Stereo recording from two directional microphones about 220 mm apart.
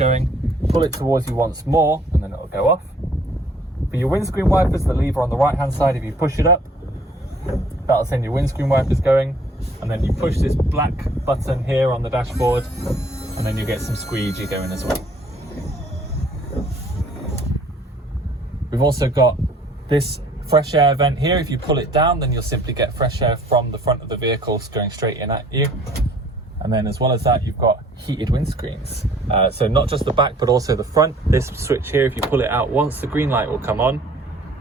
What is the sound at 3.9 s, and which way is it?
Speech, 10° right (ahead or behind).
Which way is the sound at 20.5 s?
20° right (ahead or behind).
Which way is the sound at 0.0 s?
30° right (ahead or behind).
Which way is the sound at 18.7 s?
15° right (ahead or behind).